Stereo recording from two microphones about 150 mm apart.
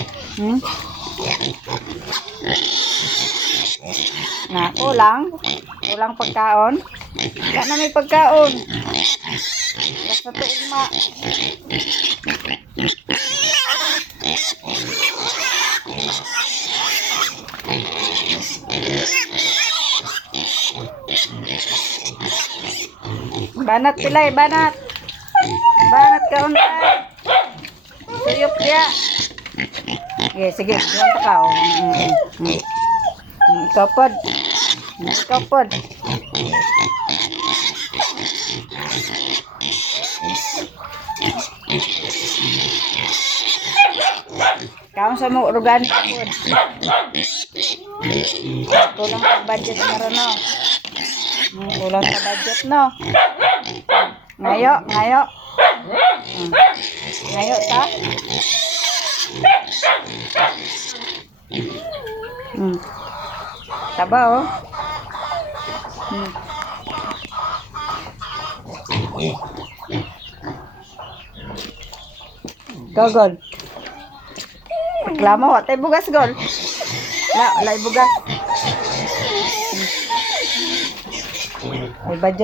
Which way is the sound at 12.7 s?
40° left (ahead or behind).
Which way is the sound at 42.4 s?
55° left (ahead or behind).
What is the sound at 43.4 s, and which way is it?
Dog, 35° left (ahead or behind).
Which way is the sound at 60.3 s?
80° left.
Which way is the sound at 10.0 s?
60° left (ahead or behind).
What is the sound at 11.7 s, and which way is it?
Pig, 60° left (ahead or behind).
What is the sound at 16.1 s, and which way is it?
Pig, 50° left (ahead or behind).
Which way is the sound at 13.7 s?
10° left (ahead or behind).